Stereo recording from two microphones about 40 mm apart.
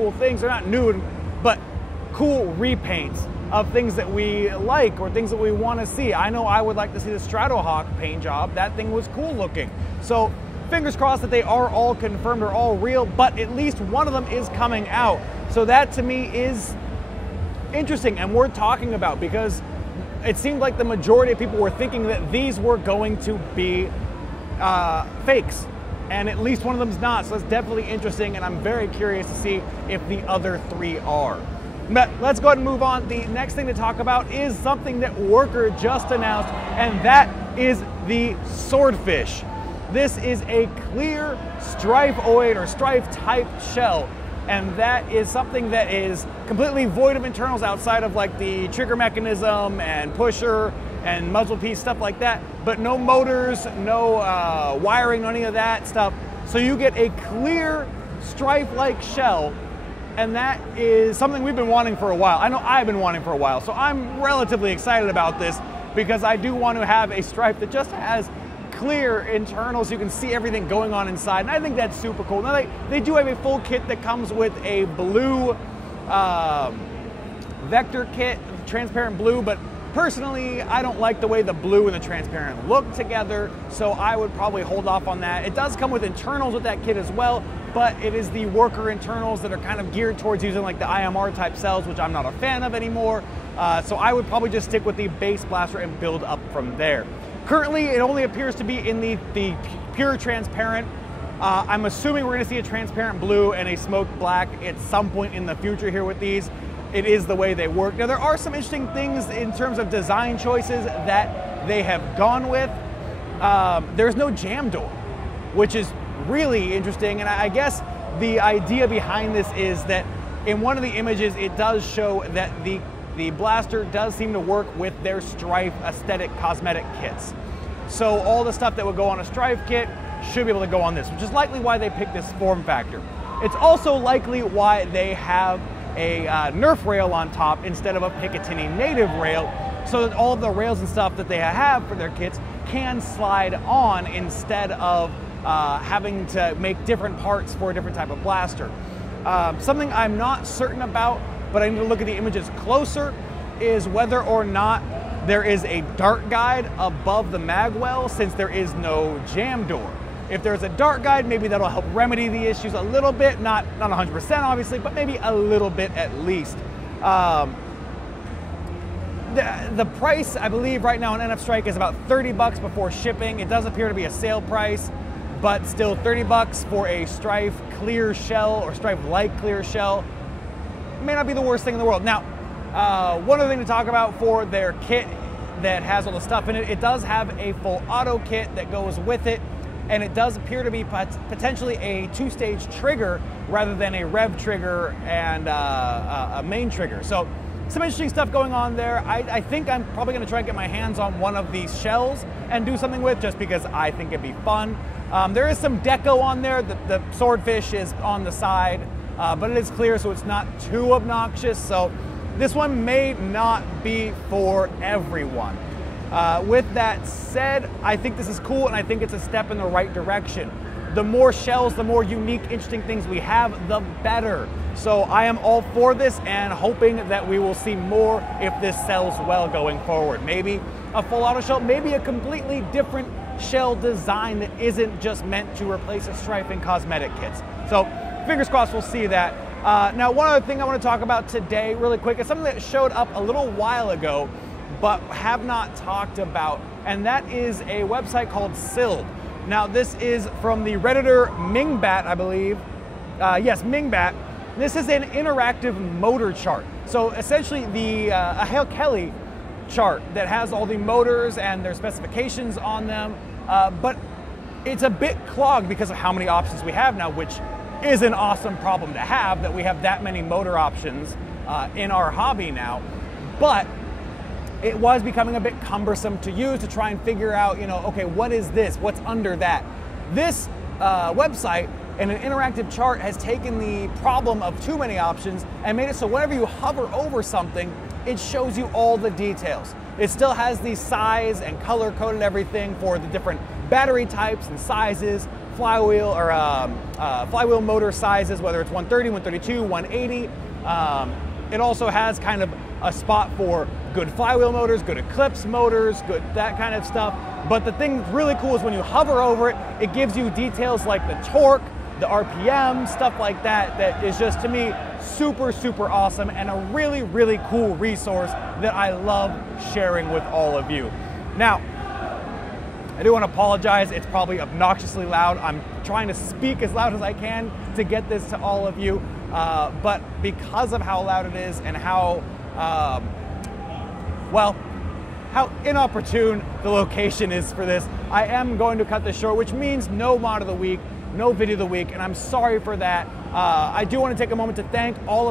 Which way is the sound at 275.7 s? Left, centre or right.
Centre.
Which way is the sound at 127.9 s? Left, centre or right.
Centre.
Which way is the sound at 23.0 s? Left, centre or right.
Left.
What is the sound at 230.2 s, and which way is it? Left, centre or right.
Speech, left.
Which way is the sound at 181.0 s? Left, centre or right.
Left.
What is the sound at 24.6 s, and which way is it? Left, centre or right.
Speech, left.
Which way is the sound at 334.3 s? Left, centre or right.
Left.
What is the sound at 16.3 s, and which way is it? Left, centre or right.
Speech, left.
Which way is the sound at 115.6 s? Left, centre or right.
Left.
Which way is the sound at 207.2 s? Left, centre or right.
Left.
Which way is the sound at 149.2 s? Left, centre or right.
Centre.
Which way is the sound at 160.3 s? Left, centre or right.
Left.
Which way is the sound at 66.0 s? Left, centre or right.
Left.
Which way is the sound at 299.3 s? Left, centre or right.
Left.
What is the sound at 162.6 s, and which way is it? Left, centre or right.
A man's voice, left.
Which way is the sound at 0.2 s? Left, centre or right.
Left.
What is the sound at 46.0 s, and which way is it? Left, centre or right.
Speech, left.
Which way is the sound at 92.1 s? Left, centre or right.
Left.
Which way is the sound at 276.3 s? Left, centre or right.
Centre.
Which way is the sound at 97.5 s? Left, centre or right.
Left.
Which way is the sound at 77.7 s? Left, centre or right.
Left.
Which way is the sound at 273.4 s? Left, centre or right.
Left.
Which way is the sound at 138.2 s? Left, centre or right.
Left.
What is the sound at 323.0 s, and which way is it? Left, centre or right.
Speech, left.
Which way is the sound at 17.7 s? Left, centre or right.
Left.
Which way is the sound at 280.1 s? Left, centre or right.
Left.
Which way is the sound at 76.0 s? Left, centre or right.
Left.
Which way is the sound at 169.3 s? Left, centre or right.
Left.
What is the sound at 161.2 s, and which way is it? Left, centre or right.
A man's voice, left.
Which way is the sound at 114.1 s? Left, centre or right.
Left.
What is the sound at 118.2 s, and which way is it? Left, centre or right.
Speech, left.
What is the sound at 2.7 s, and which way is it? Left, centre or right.
Speech, left.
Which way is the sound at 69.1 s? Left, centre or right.
Left.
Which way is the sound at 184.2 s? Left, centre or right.
Left.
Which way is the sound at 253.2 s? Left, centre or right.
Left.